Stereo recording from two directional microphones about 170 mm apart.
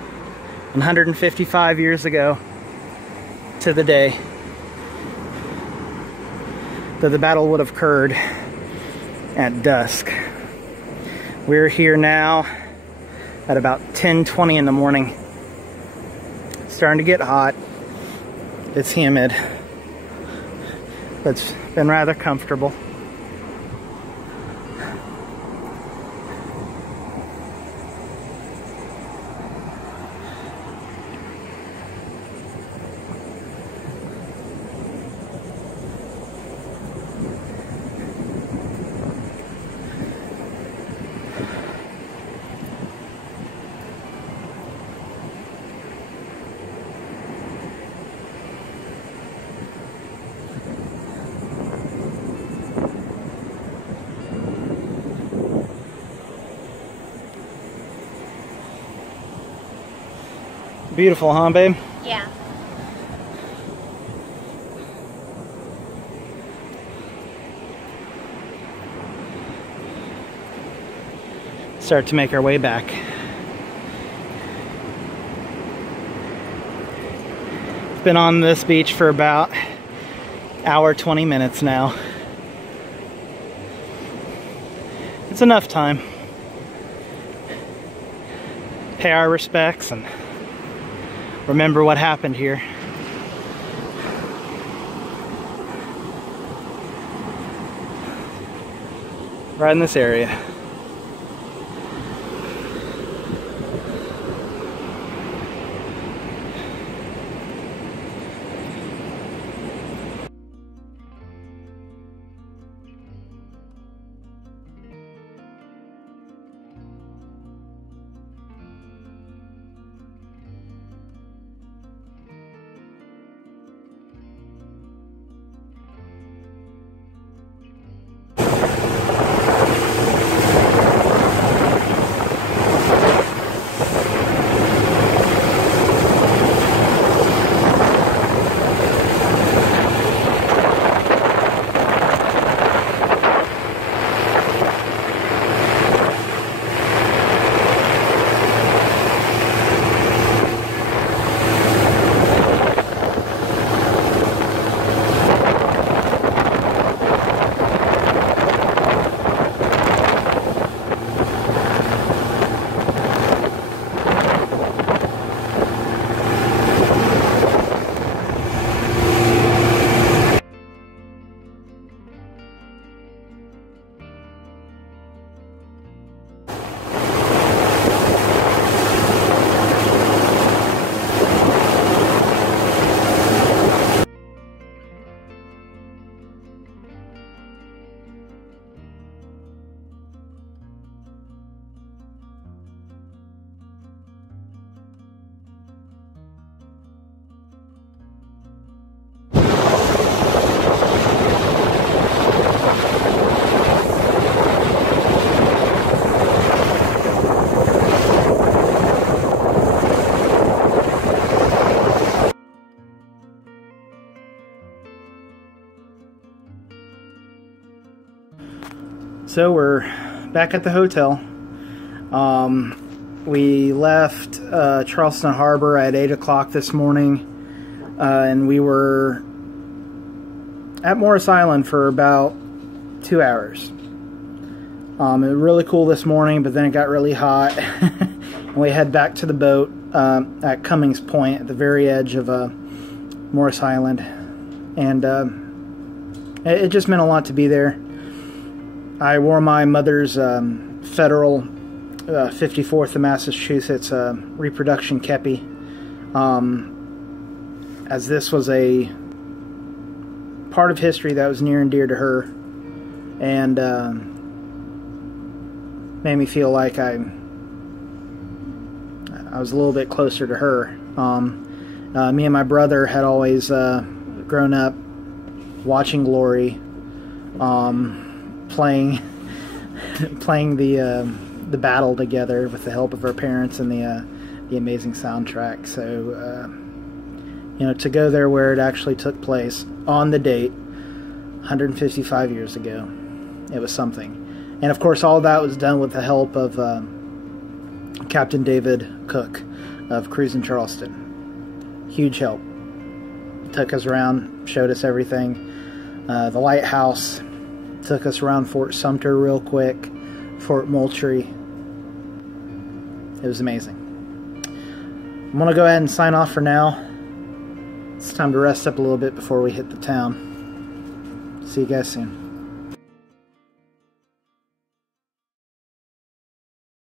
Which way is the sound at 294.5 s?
5° right (ahead or behind).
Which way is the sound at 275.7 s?
Centre (ahead or behind).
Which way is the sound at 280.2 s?
5° right (ahead or behind).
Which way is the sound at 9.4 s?
15° right (ahead or behind).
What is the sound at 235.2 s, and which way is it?
Speech, 5° right (ahead or behind).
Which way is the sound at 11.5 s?
20° right (ahead or behind).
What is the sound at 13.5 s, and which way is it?
Speech, 15° right (ahead or behind).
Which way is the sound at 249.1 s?
5° right (ahead or behind).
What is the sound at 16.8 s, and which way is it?
Speech, 15° right (ahead or behind).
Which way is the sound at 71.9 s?
5° left (ahead or behind).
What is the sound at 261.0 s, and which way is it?
Speech, 5° right (ahead or behind).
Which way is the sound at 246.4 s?
10° right (ahead or behind).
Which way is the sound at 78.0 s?
5° left (ahead or behind).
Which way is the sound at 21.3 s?
20° right (ahead or behind).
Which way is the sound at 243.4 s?
10° right (ahead or behind).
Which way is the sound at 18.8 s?
30° right (ahead or behind).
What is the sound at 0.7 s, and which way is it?
Speech, 20° right (ahead or behind).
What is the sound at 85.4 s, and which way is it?
Speech, centre (ahead or behind).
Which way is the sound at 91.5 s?
Centre (ahead or behind).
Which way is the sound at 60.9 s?
5° right (ahead or behind).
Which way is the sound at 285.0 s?
5° right (ahead or behind).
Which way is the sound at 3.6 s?
25° right (ahead or behind).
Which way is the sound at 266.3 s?
10° right (ahead or behind).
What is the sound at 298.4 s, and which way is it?
Speech, 5° right (ahead or behind).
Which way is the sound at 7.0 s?
20° right (ahead or behind).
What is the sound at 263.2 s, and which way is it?
Speech, 10° right (ahead or behind).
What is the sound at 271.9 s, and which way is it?
Speech, 5° right (ahead or behind).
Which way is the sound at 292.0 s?
5° right (ahead or behind).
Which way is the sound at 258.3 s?
5° right (ahead or behind).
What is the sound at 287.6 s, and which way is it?
Speech, 5° right (ahead or behind).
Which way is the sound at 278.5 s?
5° right (ahead or behind).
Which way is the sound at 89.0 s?
Centre (ahead or behind).